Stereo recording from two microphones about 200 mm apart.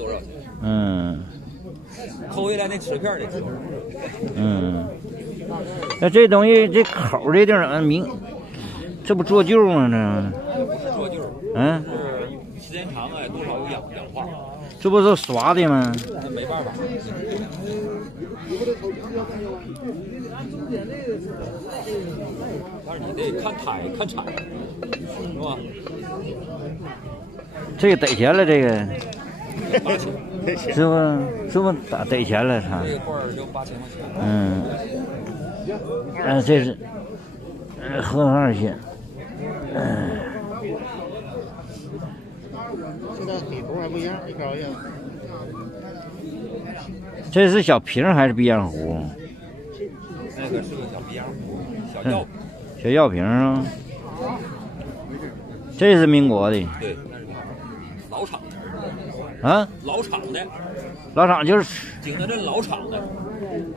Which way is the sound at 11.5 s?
Centre (ahead or behind).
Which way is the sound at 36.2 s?
10° left (ahead or behind).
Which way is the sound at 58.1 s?
40° right (ahead or behind).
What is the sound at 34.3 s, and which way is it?
A man's voice, 10° left (ahead or behind).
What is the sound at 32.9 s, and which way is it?
Speech, 30° right (ahead or behind).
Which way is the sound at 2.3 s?
35° right (ahead or behind).